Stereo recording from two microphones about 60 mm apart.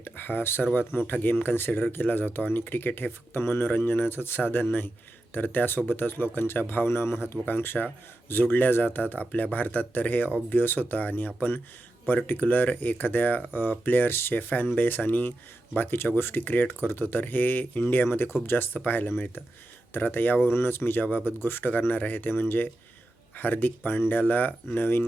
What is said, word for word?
हा सर्वात मोठा गेम कन्सिडर केला जातो आणि क्रिकेट हे फक्त मनोरंजनाचंच साधन नाही, तर त्यासोबतच लोकांच्या भावना, महत्त्वाकांक्षा जोडल्या जातात. आपल्या भारतात तर हे ऑब्व्हियस होतं आणि आपण पर्टिक्युलर एखाद्या प्लेयर्सचे फॅन बेस आणि बाकीच्या गोष्टी क्रिएट करतो, तर हे इंडियामध्ये खूप जास्त पाहायला मिळतं. तर आता यावरूनच मी ज्याबाबत गोष्ट करणार आहे ते म्हणजे हार्दिक पांड्याला नवीन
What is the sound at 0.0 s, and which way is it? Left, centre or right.
Speech, left.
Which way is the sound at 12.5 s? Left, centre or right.
Left.